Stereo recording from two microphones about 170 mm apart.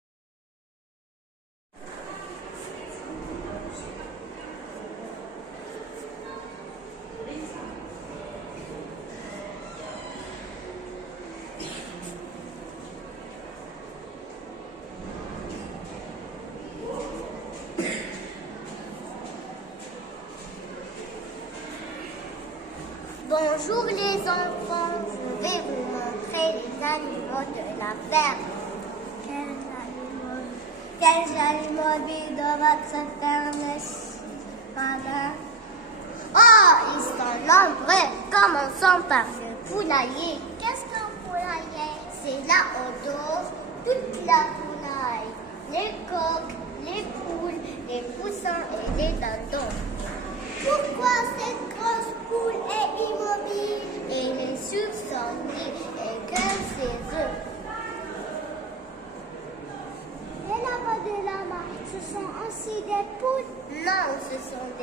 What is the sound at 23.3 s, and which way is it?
Female singing, 25° left (ahead or behind).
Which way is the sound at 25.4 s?
15° left (ahead or behind).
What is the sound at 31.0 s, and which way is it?
Female singing, 20° left (ahead or behind).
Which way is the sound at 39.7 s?
20° left (ahead or behind).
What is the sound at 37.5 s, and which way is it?
A child's voice, 10° left (ahead or behind).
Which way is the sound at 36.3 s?
55° left (ahead or behind).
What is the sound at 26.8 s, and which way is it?
A child's voice, 15° left (ahead or behind).